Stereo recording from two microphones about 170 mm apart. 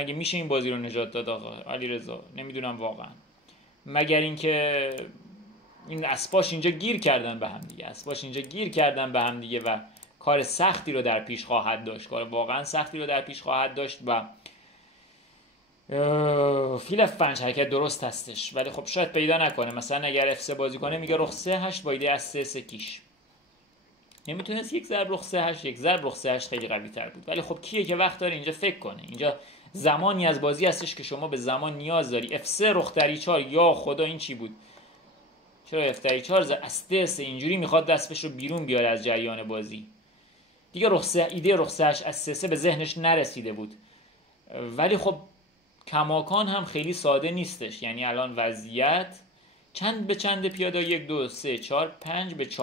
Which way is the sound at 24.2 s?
35° left (ahead or behind).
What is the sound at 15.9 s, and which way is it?
Speech, 40° left (ahead or behind).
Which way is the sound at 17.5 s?
35° left (ahead or behind).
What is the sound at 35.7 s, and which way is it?
Speech, 35° left (ahead or behind).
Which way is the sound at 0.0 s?
35° left (ahead or behind).